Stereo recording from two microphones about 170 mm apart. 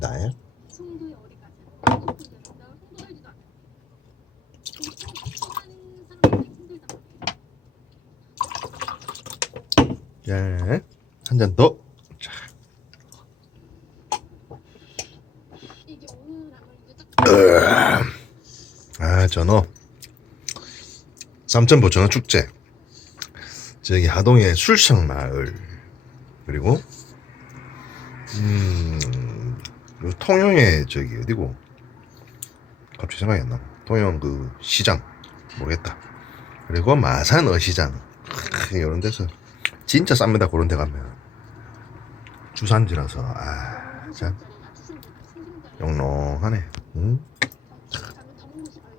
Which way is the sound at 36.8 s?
Centre (ahead or behind).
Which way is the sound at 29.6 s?
10° left (ahead or behind).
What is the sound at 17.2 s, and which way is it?
Burping, 10° left (ahead or behind).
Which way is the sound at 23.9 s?
10° left (ahead or behind).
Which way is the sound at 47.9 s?
25° left (ahead or behind).